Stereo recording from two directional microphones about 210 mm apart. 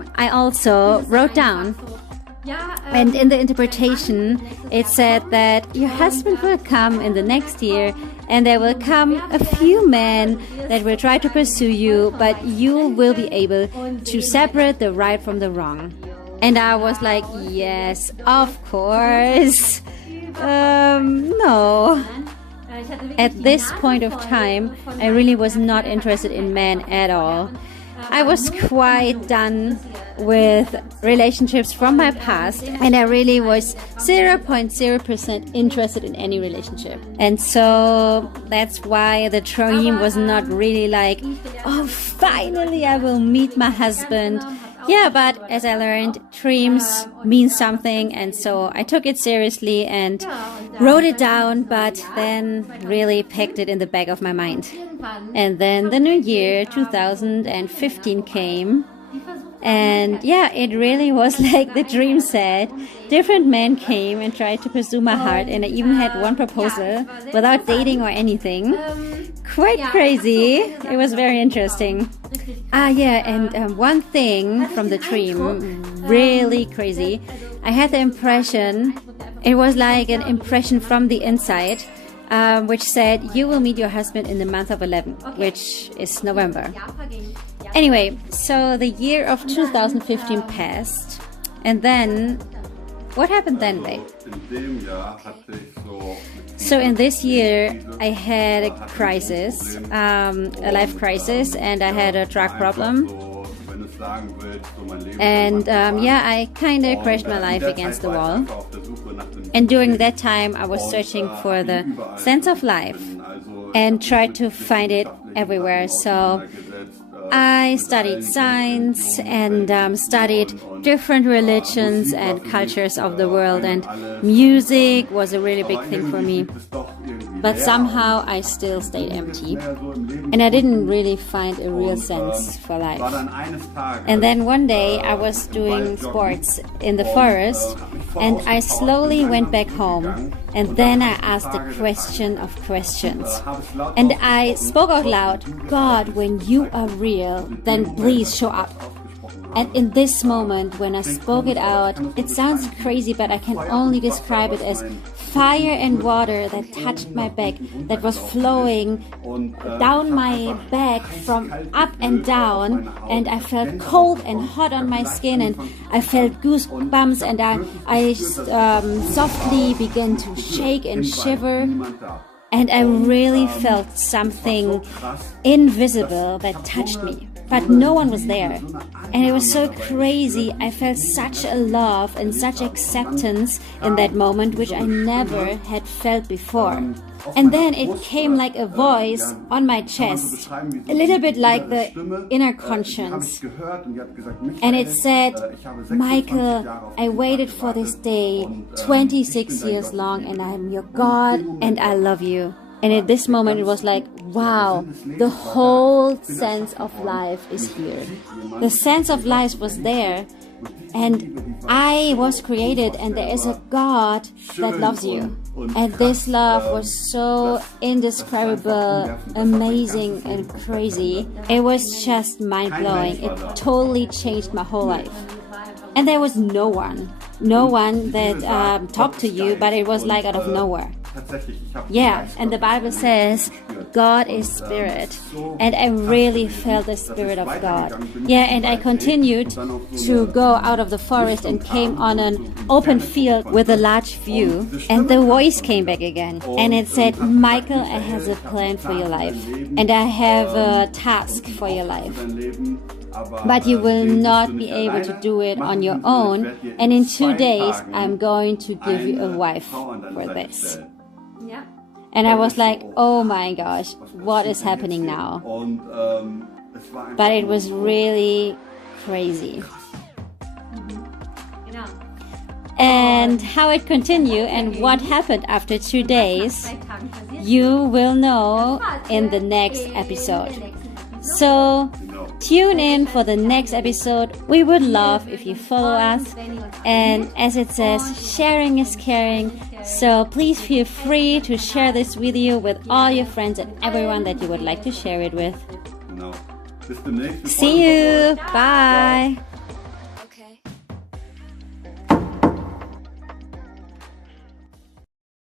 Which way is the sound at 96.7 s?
45° left (ahead or behind).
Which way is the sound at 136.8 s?
35° left (ahead or behind).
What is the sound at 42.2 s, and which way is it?
A woman's voice, 35° left (ahead or behind).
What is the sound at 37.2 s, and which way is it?
A woman's voice, 35° left (ahead or behind).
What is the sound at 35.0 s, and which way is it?
A woman's voice, 30° left (ahead or behind).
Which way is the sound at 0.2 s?
45° left (ahead or behind).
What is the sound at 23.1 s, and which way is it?
Speech, 40° left (ahead or behind).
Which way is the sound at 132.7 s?
35° left (ahead or behind).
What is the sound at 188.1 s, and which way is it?
A woman's voice, 25° left (ahead or behind).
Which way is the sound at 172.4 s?
30° left (ahead or behind).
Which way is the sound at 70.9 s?
40° left (ahead or behind).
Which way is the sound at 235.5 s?
30° left (ahead or behind).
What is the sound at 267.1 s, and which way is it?
A woman's voice, 25° left (ahead or behind).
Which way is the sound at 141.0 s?
30° left (ahead or behind).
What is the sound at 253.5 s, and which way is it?
Speech, 25° left (ahead or behind).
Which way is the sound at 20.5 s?
45° left (ahead or behind).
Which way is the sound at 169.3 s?
Centre (ahead or behind).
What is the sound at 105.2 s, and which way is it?
A woman's voice, 45° left (ahead or behind).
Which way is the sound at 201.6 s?
35° left (ahead or behind).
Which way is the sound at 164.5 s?
30° left (ahead or behind).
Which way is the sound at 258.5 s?
20° left (ahead or behind).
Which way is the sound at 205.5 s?
5° right (ahead or behind).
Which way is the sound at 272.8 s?
25° left (ahead or behind).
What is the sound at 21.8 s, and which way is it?
Speech, 30° left (ahead or behind).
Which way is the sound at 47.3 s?
40° left (ahead or behind).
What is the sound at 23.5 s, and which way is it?
A woman's voice, 40° left (ahead or behind).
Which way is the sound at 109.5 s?
35° left (ahead or behind).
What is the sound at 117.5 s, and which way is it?
A woman's voice, 35° left (ahead or behind).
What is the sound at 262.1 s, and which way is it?
A woman's voice, 25° left (ahead or behind).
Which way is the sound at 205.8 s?
15° left (ahead or behind).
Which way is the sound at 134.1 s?
35° left (ahead or behind).